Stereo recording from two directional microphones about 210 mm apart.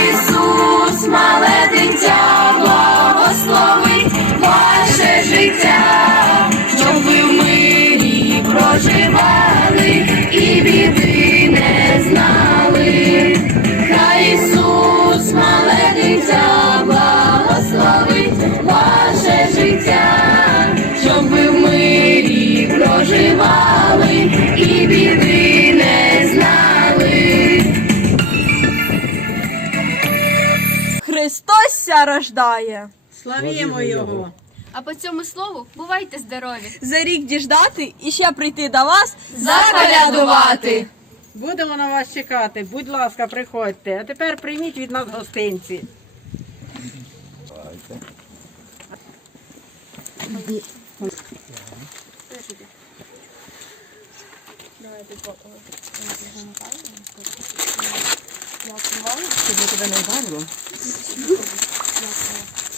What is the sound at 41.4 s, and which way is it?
Speech, 45° left (ahead or behind).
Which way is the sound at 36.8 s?
45° right (ahead or behind).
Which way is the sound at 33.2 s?
55° left (ahead or behind).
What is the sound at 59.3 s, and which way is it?
Speech, centre (ahead or behind).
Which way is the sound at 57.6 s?
10° left (ahead or behind).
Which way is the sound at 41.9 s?
40° left (ahead or behind).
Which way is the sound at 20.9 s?
25° right (ahead or behind).